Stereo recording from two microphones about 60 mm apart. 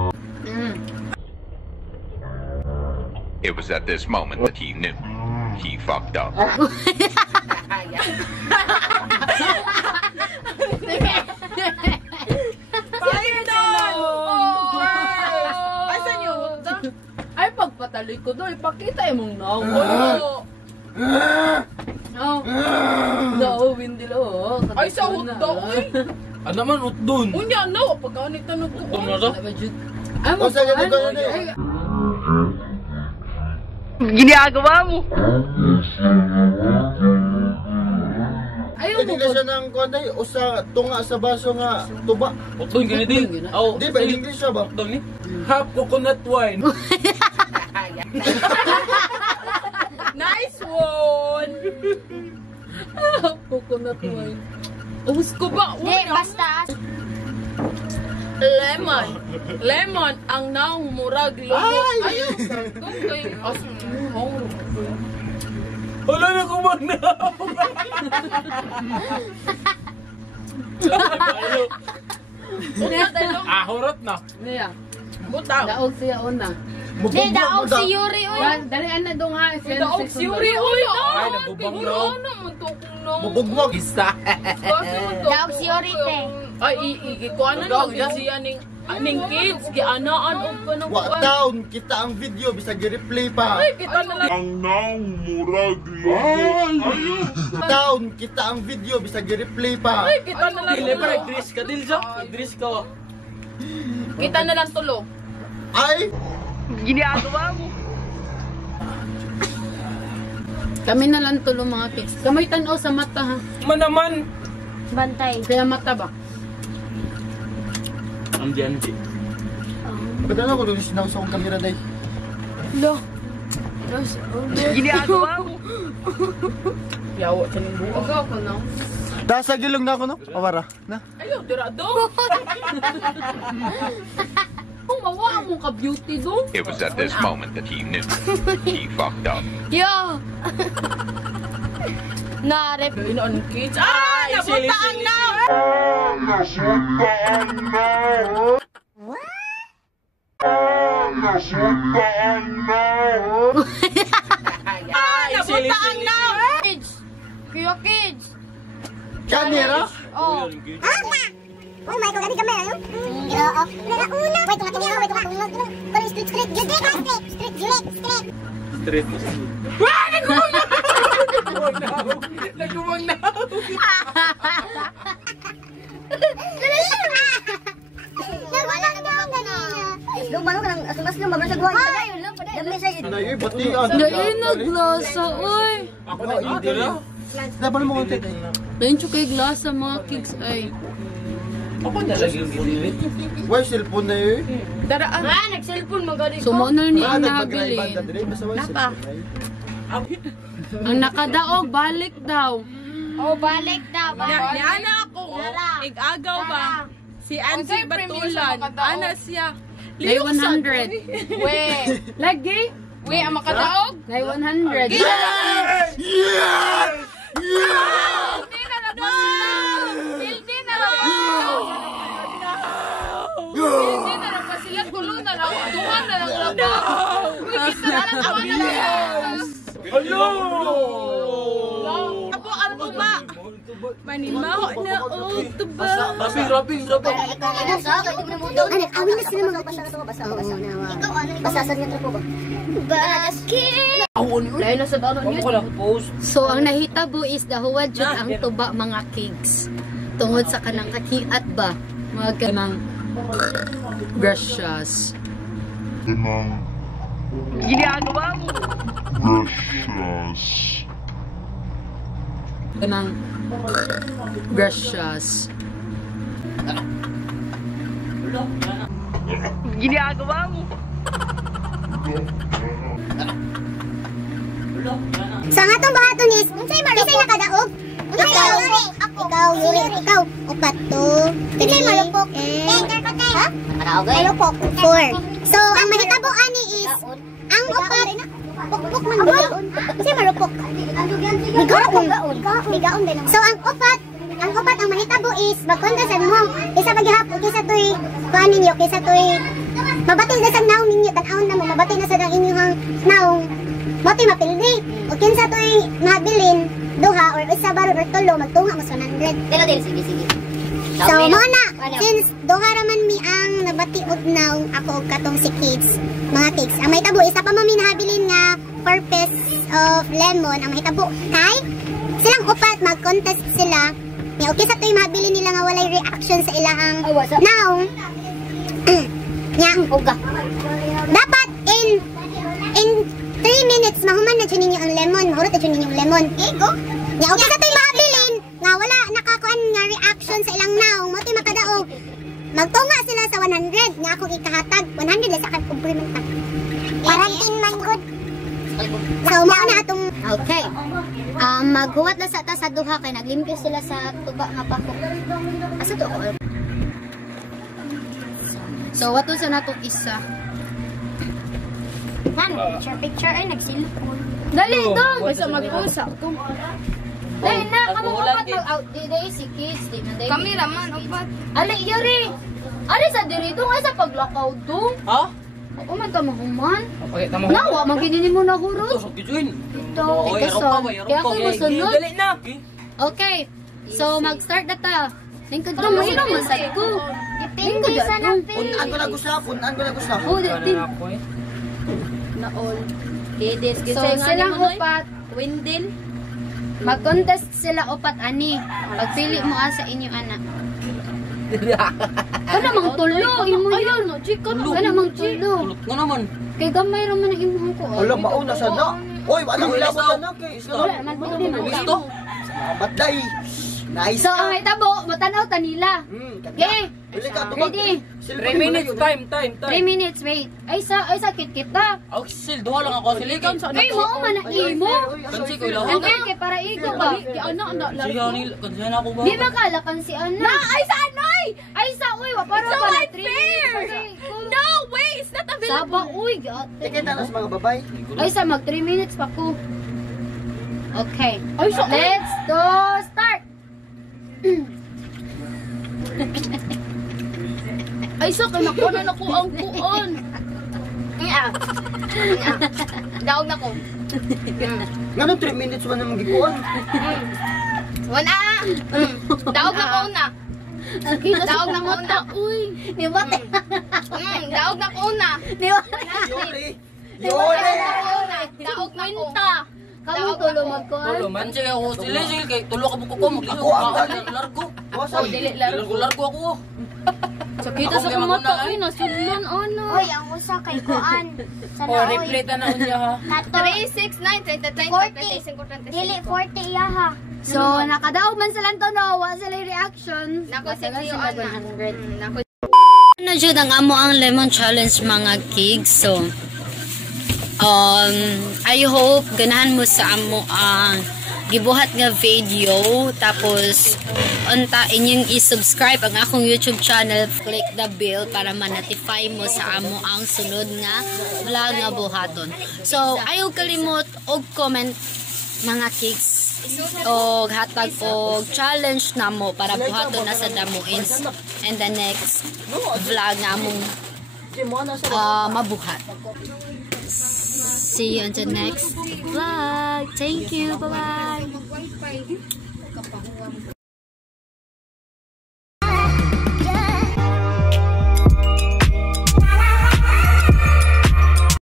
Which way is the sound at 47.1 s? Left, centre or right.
Centre.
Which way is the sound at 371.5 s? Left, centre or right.
Left.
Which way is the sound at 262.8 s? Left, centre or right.
Left.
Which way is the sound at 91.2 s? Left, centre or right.
Centre.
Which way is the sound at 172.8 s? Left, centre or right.
Centre.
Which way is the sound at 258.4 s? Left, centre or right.
Centre.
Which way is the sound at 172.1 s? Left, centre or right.
Left.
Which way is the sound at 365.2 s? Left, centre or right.
Right.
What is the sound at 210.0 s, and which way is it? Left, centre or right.
A woman's voice, left.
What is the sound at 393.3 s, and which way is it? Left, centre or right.
Speech, right.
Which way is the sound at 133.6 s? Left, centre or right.
Right.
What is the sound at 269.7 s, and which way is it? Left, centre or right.
Speech, centre.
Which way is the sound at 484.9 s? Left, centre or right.
Left.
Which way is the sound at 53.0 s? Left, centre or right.
Left.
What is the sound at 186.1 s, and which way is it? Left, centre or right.
Speech, centre.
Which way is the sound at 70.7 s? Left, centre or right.
Left.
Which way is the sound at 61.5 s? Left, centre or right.
Left.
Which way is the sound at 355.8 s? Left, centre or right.
Left.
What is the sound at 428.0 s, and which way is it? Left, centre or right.
A woman's voice, centre.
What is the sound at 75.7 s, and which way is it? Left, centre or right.
A man's voice, left.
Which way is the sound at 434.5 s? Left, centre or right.
Centre.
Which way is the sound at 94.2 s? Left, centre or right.
Right.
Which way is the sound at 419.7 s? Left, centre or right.
Left.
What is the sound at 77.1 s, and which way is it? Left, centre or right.
A woman's voice, right.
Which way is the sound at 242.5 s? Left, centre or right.
Right.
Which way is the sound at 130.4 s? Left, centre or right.
Left.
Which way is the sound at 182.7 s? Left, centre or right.
Left.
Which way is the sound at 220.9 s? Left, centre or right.
Right.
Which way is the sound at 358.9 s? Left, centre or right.
Left.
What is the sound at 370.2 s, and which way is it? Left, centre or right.
A woman's voice, right.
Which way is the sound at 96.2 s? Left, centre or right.
Left.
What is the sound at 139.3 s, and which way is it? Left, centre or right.
Speech, right.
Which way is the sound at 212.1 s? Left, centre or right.
Left.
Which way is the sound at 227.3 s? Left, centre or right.
Left.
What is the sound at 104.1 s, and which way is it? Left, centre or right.
Speech, right.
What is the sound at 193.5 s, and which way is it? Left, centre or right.
A woman's voice, centre.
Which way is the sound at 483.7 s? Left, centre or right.
Centre.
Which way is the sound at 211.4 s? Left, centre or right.
Left.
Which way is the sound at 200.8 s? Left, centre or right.
Left.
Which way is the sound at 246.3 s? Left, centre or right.
Left.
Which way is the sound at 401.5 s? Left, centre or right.
Centre.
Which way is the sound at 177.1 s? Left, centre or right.
Left.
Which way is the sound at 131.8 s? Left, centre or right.
Right.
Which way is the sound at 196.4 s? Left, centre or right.
Left.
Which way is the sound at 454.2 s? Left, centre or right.
Left.